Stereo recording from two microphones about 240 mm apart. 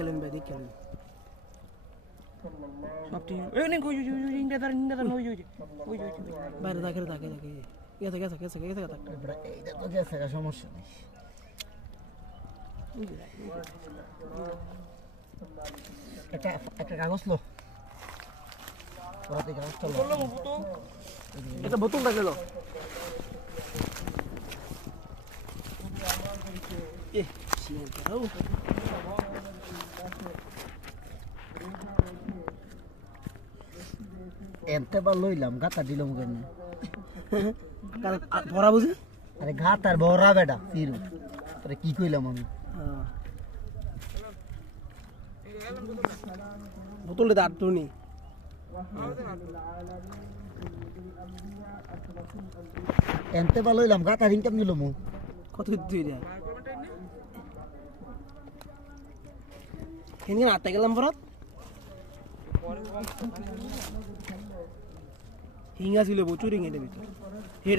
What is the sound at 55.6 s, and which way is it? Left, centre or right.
A man's voice, right.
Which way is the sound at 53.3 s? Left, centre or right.
Right.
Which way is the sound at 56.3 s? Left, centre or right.
Right.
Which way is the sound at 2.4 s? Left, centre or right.
Right.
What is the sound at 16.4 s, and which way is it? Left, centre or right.
Speech, right.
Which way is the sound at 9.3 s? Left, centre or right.
Right.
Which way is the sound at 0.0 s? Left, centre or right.
Right.